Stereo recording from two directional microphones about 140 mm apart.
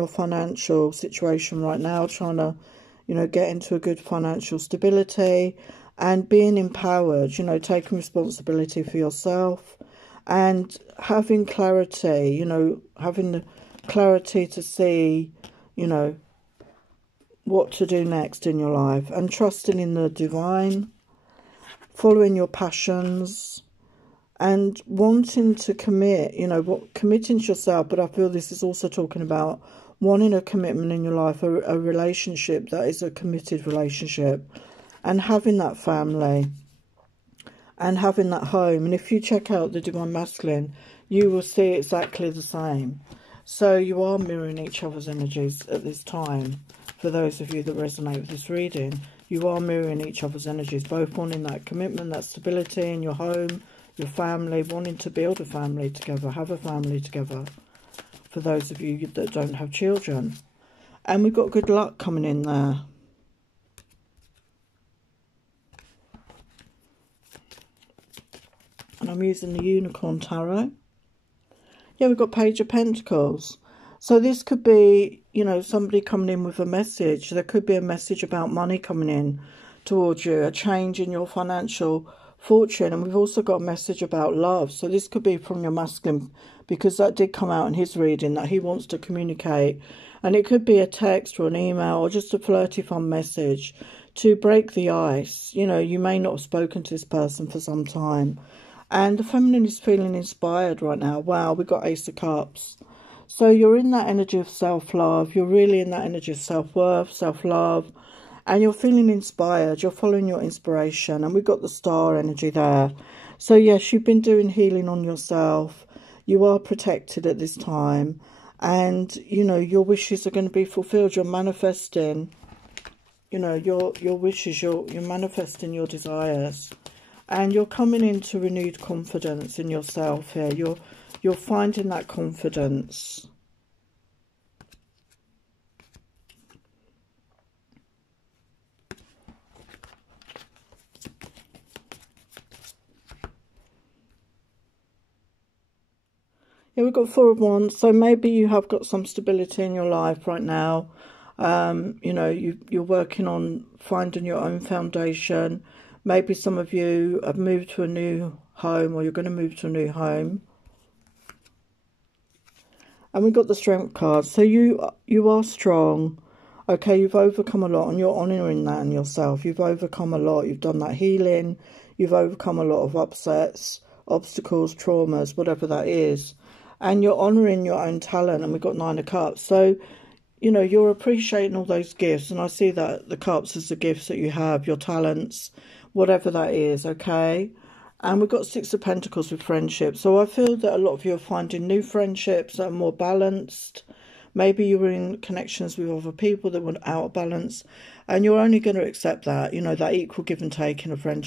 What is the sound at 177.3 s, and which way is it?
Speech, 20° right (ahead or behind).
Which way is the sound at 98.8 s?
10° right (ahead or behind).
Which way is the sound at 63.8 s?
90° left.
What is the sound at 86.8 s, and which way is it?
Speech, centre (ahead or behind).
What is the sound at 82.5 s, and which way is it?
Speech, 15° right (ahead or behind).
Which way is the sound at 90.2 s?
10° right (ahead or behind).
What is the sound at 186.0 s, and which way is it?
Speech, 10° left (ahead or behind).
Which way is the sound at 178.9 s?
5° left (ahead or behind).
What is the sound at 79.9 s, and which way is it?
Speech, 5° right (ahead or behind).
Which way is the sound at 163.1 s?
15° right (ahead or behind).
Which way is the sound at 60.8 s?
Centre (ahead or behind).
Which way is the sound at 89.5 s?
10° right (ahead or behind).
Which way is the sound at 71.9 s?
5° right (ahead or behind).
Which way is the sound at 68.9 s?
15° left (ahead or behind).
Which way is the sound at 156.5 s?
10° right (ahead or behind).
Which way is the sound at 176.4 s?
5° right (ahead or behind).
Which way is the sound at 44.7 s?
5° left (ahead or behind).